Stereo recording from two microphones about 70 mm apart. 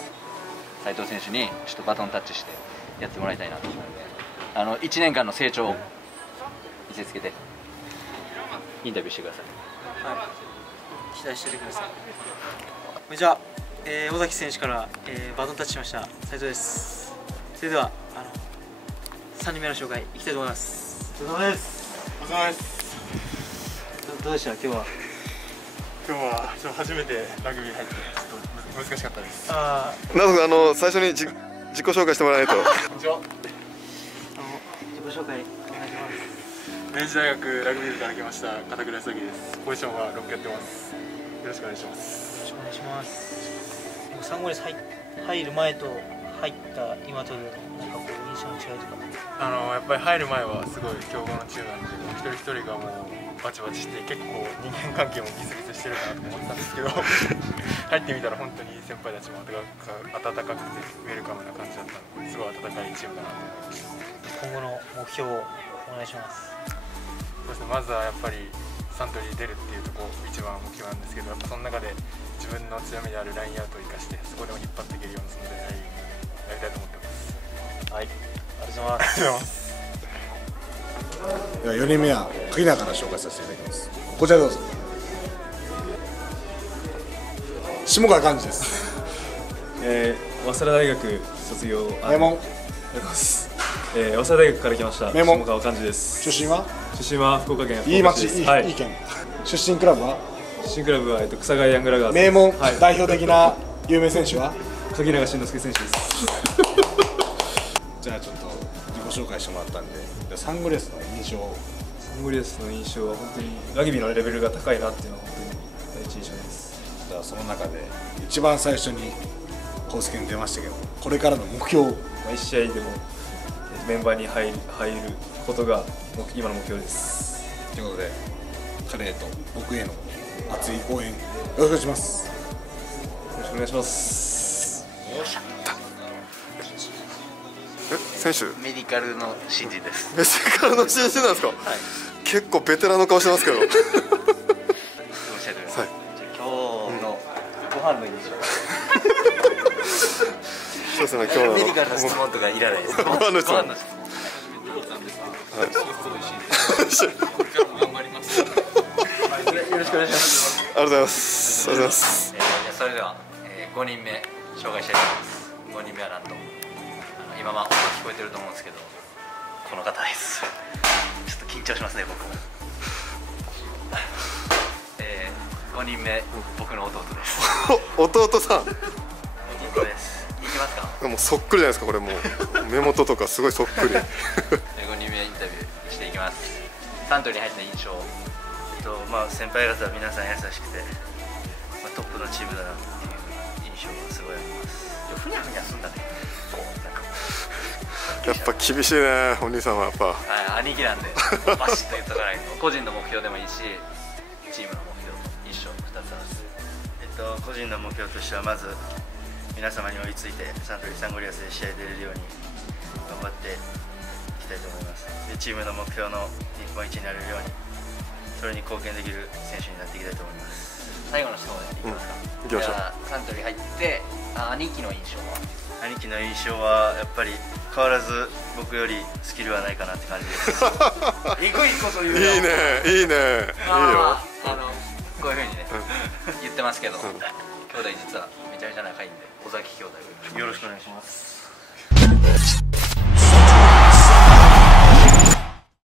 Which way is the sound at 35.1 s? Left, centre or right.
Centre.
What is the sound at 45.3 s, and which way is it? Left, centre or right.
Speech, centre.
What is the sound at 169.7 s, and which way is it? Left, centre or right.
A woman's voice, centre.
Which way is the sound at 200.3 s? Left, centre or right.
Left.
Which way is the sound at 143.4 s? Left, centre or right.
Left.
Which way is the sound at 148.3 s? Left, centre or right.
Centre.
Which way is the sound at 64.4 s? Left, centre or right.
Centre.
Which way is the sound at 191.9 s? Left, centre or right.
Centre.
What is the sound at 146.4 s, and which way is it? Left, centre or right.
Music, centre.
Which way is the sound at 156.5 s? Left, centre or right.
Centre.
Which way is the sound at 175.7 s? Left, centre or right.
Centre.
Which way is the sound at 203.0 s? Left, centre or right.
Left.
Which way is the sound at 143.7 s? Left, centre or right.
Centre.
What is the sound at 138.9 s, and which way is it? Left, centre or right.
A man's voice, centre.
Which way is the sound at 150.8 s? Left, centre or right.
Centre.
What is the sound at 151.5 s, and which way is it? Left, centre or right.
Speech, left.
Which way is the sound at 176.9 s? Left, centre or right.
Centre.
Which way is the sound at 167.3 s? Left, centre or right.
Centre.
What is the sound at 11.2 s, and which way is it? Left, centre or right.
Speech, centre.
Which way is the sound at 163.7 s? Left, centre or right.
Centre.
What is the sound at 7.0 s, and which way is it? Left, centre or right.
Speech, centre.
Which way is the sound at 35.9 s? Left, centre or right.
Centre.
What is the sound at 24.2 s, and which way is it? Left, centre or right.
Speech, centre.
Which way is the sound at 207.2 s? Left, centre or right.
Centre.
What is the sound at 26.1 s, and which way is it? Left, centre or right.
Speech, centre.